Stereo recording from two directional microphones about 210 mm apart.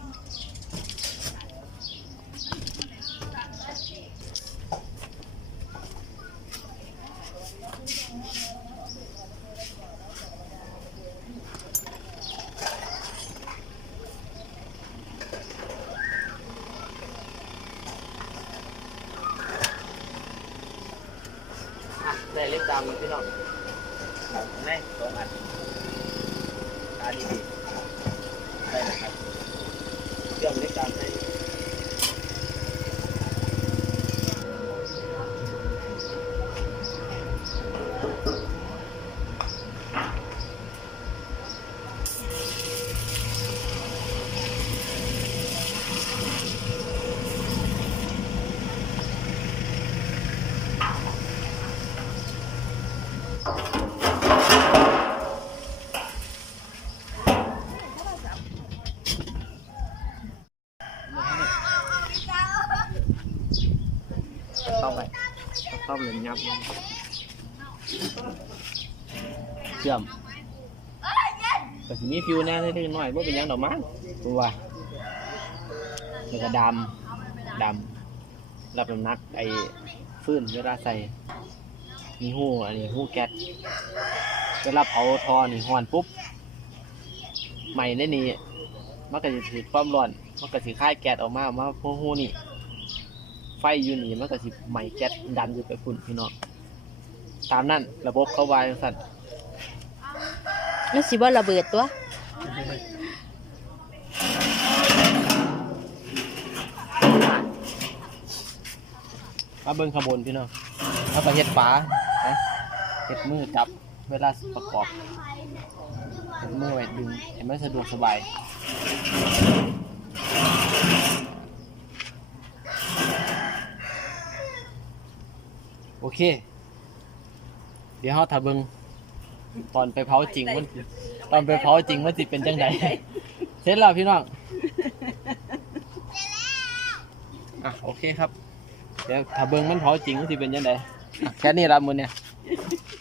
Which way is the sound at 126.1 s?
55° right (ahead or behind).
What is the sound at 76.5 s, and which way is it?
Speech, 40° right (ahead or behind).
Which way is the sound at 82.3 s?
35° right (ahead or behind).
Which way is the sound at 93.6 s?
35° right (ahead or behind).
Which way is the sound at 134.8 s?
20° left (ahead or behind).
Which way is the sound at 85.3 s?
35° right (ahead or behind).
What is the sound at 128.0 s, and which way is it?
Speech, 55° right (ahead or behind).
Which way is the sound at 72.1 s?
25° right (ahead or behind).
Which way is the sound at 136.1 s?
Centre (ahead or behind).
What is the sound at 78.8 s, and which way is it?
Speech, 40° right (ahead or behind).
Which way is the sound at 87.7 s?
40° right (ahead or behind).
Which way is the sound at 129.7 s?
45° right (ahead or behind).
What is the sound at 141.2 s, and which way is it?
Speech, 15° right (ahead or behind).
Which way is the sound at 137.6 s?
55° right (ahead or behind).